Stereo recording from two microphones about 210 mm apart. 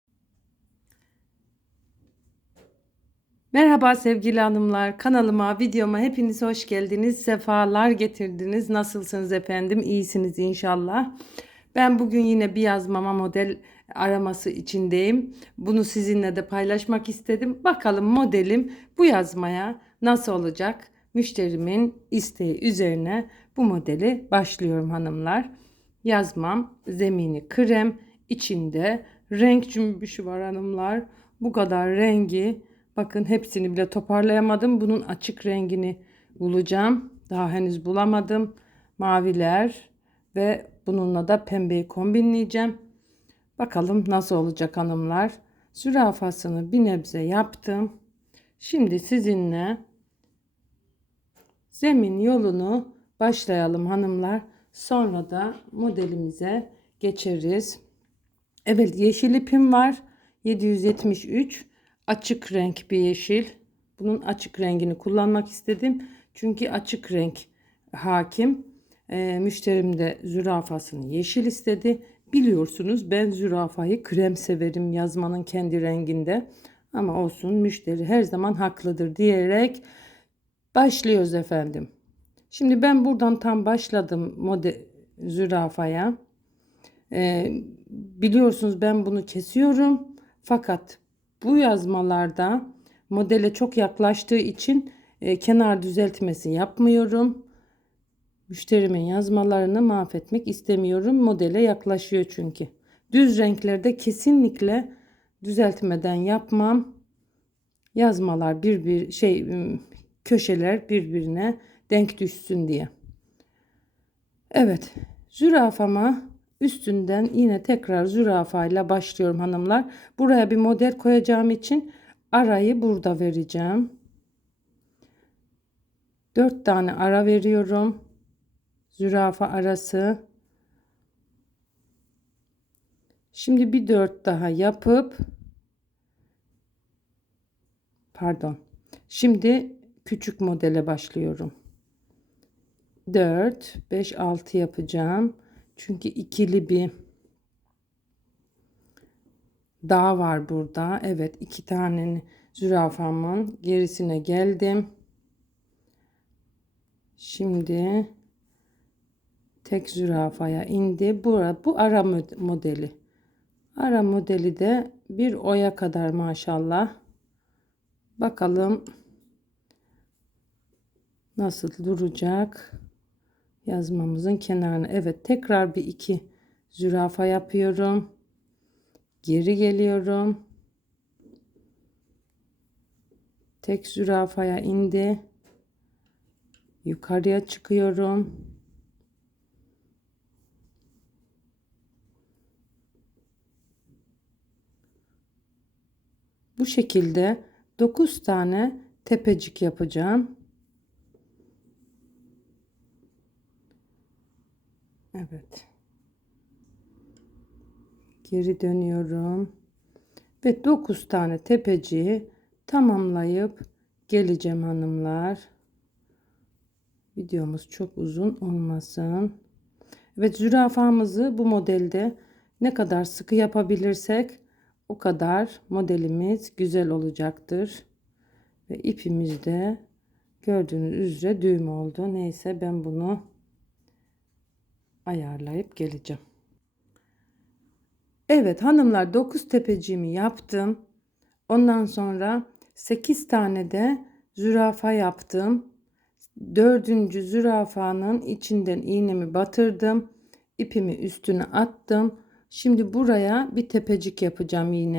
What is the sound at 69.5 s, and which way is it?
Speech, 15° left (ahead or behind).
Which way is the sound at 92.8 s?
15° left (ahead or behind).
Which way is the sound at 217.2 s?
15° left (ahead or behind).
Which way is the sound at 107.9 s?
15° left (ahead or behind).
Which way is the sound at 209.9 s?
15° left (ahead or behind).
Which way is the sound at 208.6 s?
15° left (ahead or behind).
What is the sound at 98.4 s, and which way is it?
Speech, 20° left (ahead or behind).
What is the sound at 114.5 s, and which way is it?
A woman's voice, 15° left (ahead or behind).